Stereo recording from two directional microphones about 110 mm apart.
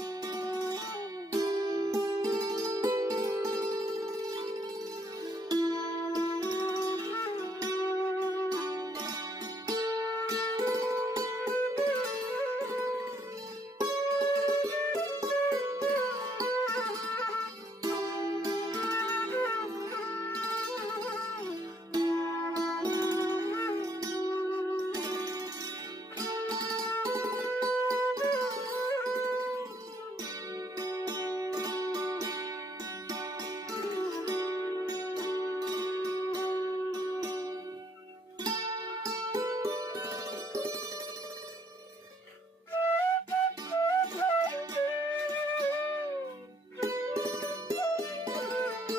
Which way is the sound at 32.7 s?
35° right (ahead or behind).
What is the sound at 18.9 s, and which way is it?
Music, 20° left (ahead or behind).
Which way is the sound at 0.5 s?
35° right (ahead or behind).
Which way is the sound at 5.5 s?
35° right (ahead or behind).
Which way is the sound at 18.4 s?
35° right (ahead or behind).